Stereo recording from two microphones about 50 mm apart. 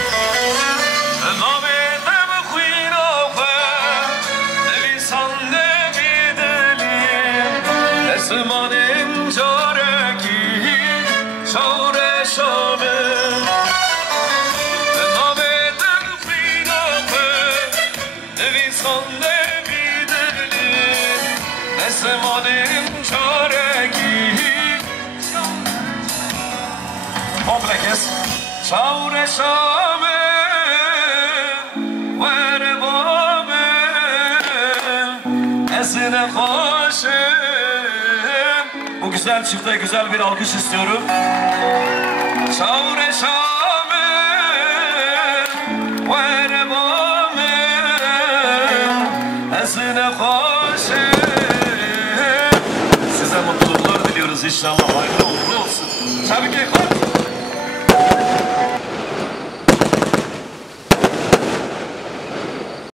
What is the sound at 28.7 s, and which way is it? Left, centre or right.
Music, right.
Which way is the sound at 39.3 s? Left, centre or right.
Centre.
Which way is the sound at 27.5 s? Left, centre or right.
Right.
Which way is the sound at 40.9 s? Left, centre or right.
Right.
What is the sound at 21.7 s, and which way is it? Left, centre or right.
Music, right.